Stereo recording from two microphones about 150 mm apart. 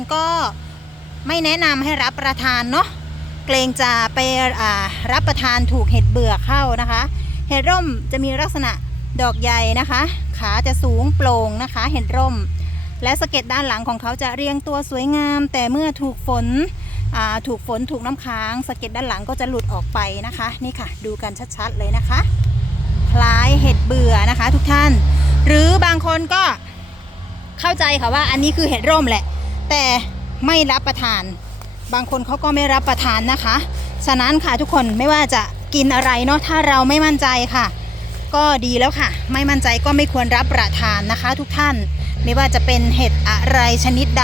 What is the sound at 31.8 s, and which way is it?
Speech, 30° left (ahead or behind).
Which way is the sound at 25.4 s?
Centre (ahead or behind).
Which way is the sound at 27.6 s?
5° right (ahead or behind).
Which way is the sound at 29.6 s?
5° left (ahead or behind).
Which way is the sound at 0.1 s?
Centre (ahead or behind).